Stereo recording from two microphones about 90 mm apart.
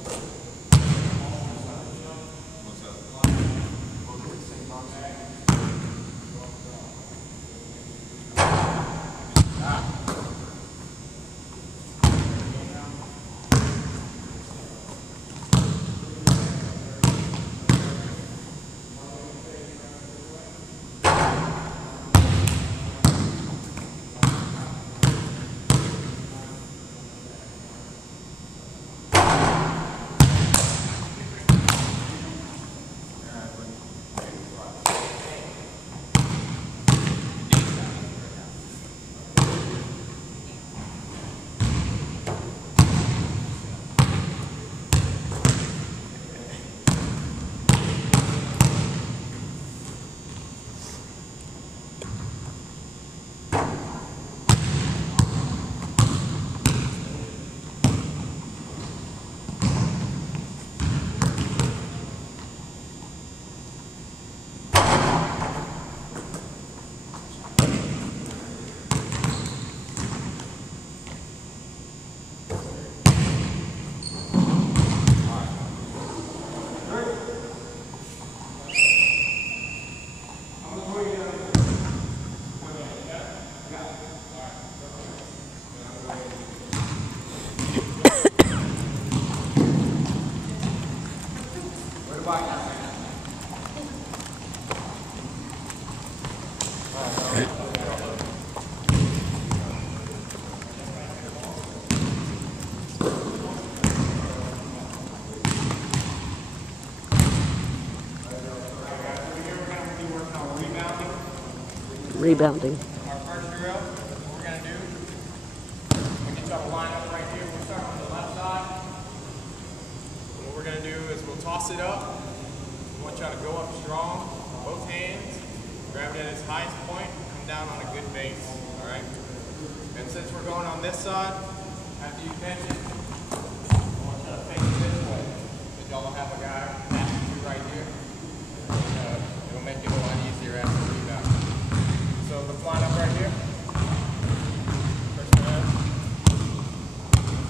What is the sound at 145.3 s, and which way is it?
Basketball bounce, 10° right (ahead or behind).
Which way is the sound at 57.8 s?
10° left (ahead or behind).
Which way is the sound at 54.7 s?
15° right (ahead or behind).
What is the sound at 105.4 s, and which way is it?
Trickle, 10° right (ahead or behind).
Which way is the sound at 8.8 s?
5° left (ahead or behind).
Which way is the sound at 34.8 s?
10° right (ahead or behind).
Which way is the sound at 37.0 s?
10° right (ahead or behind).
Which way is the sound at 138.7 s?
5° right (ahead or behind).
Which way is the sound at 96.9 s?
20° right (ahead or behind).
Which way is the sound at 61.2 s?
10° left (ahead or behind).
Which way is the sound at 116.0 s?
10° right (ahead or behind).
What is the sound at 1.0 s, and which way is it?
Basketball bounce, centre (ahead or behind).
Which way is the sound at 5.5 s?
10° left (ahead or behind).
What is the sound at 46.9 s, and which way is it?
Trickle, 5° left (ahead or behind).